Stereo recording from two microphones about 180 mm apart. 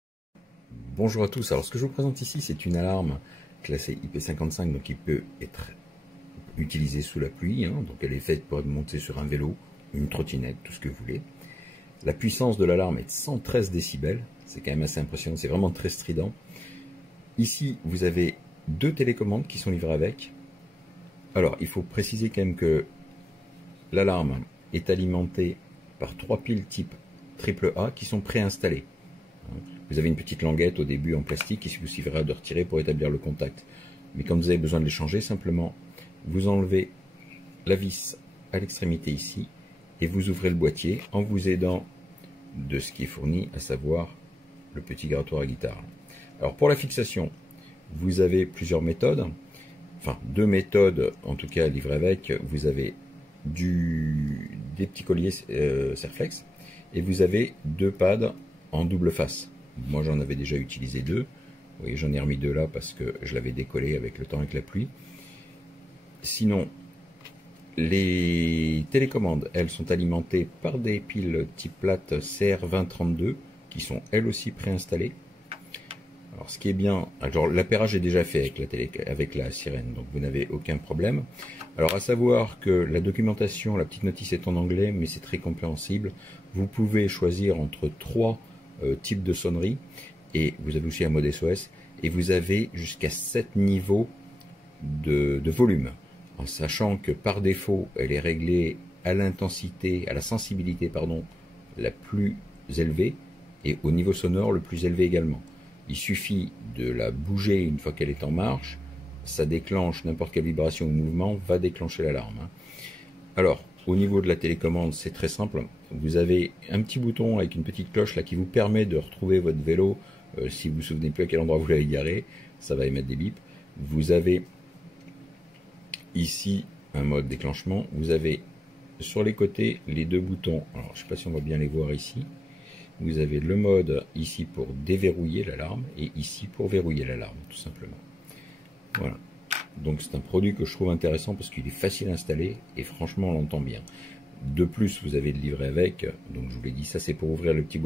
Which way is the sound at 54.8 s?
10° left (ahead or behind).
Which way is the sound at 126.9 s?
10° left (ahead or behind).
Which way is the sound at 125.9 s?
10° left (ahead or behind).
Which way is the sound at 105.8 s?
5° left (ahead or behind).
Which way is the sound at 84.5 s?
15° left (ahead or behind).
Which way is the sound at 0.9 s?
20° left (ahead or behind).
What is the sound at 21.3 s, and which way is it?
Speech, 10° left (ahead or behind).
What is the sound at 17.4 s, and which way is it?
Speech, 10° left (ahead or behind).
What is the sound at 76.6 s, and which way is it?
Speech, 10° left (ahead or behind).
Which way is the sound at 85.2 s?
10° left (ahead or behind).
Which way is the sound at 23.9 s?
10° left (ahead or behind).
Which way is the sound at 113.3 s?
5° left (ahead or behind).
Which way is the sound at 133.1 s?
10° left (ahead or behind).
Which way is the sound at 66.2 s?
10° left (ahead or behind).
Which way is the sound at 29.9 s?
10° left (ahead or behind).